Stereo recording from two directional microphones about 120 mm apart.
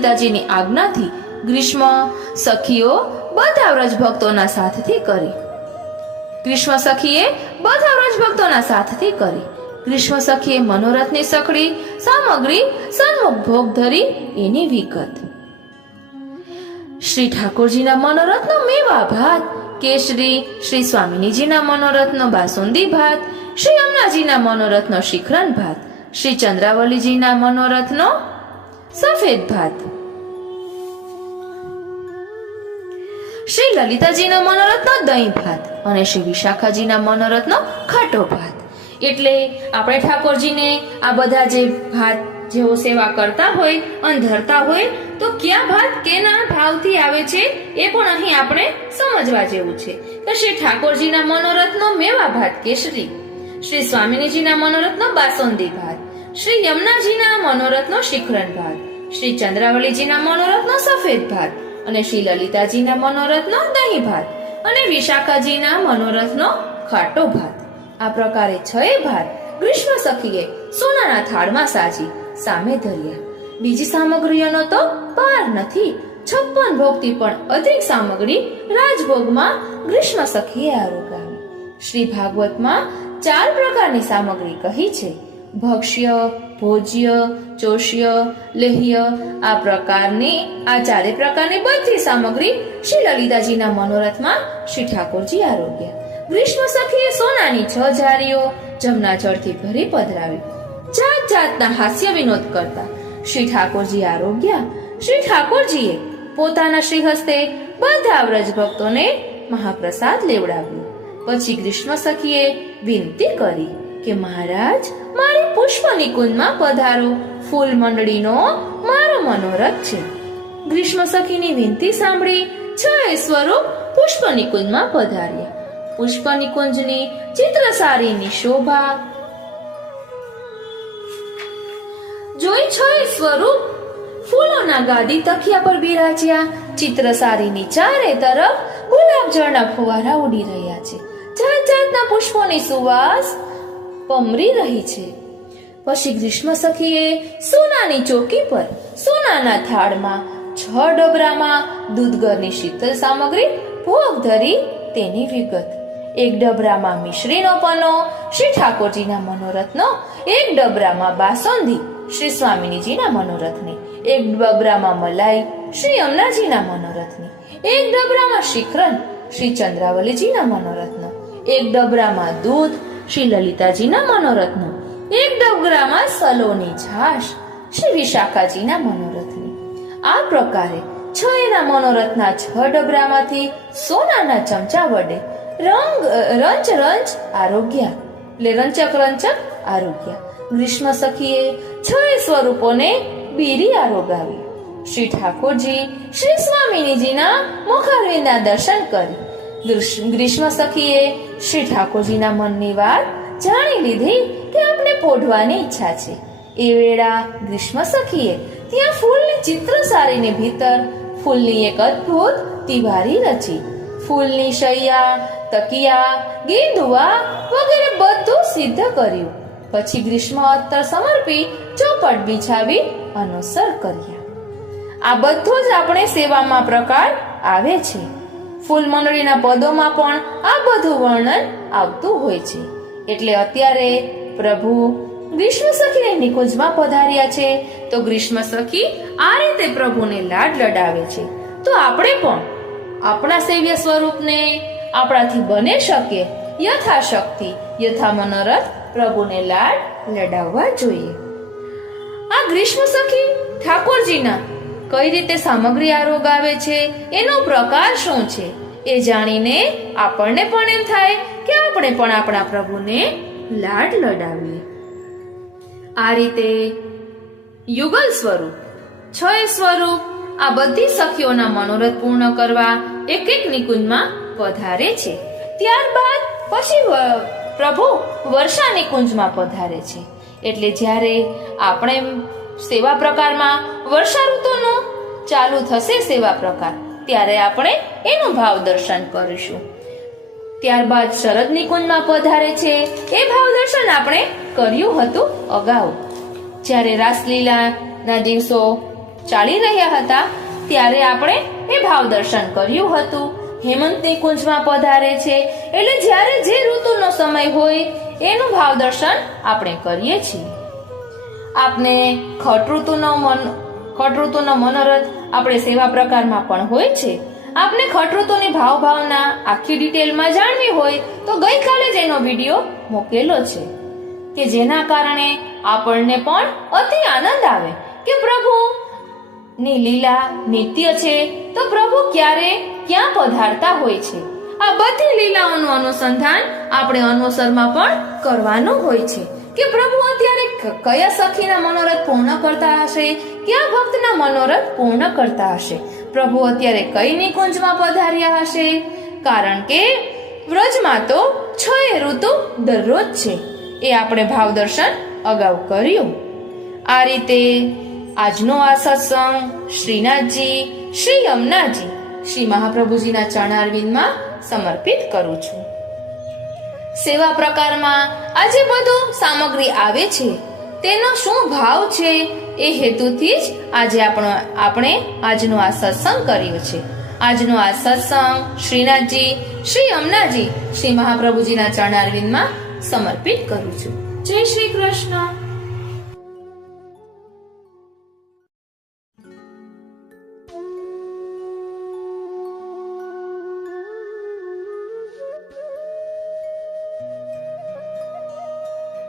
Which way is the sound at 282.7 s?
Centre (ahead or behind).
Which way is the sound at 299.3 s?
Centre (ahead or behind).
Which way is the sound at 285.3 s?
Centre (ahead or behind).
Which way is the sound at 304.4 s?
10° left (ahead or behind).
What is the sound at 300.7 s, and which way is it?
A woman's voice, 15° left (ahead or behind).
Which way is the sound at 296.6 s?
5° left (ahead or behind).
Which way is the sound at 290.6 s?
15° left (ahead or behind).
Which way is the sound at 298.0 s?
20° left (ahead or behind).